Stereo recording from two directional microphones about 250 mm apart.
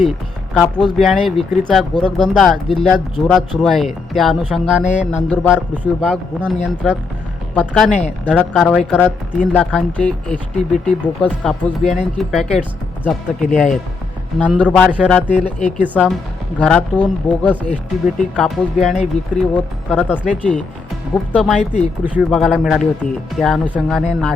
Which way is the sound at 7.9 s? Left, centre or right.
Left.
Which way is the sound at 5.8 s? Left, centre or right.
Centre.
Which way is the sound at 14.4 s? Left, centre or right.
Centre.